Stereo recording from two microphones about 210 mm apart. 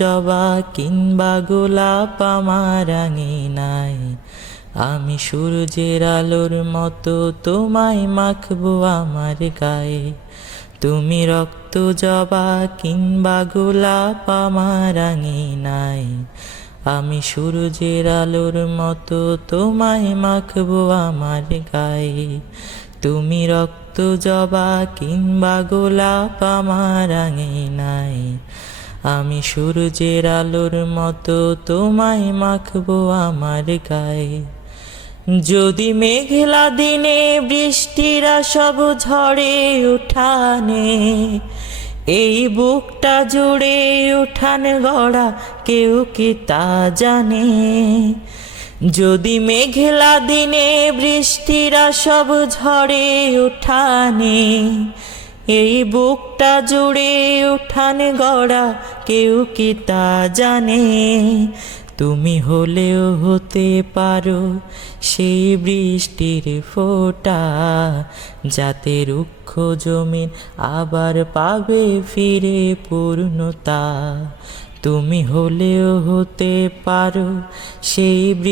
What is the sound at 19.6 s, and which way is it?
Mantra, 30° right (ahead or behind).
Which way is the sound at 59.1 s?
25° right (ahead or behind).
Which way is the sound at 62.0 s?
30° right (ahead or behind).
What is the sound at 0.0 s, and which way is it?
Mantra, 30° right (ahead or behind).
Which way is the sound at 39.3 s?
25° right (ahead or behind).